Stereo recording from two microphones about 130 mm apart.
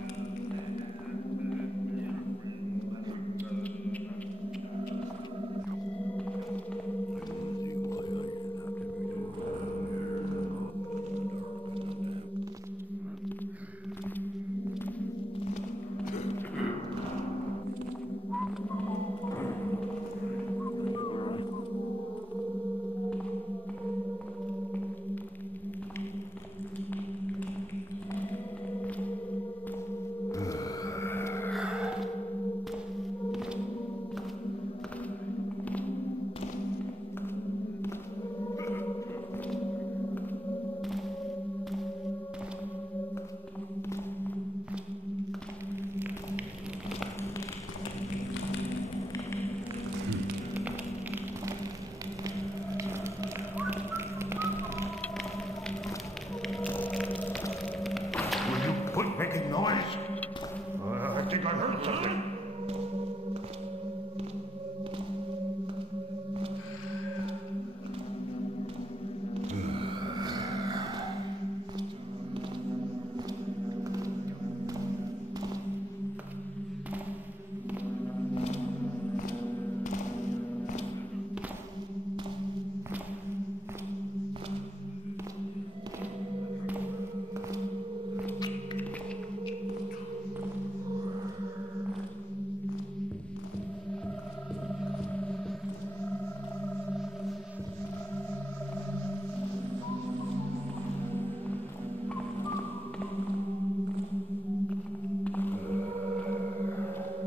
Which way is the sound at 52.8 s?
20° right (ahead or behind).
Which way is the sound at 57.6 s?
Centre (ahead or behind).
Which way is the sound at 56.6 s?
15° left (ahead or behind).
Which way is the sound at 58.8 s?
20° left (ahead or behind).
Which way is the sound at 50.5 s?
15° right (ahead or behind).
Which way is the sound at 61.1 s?
45° right (ahead or behind).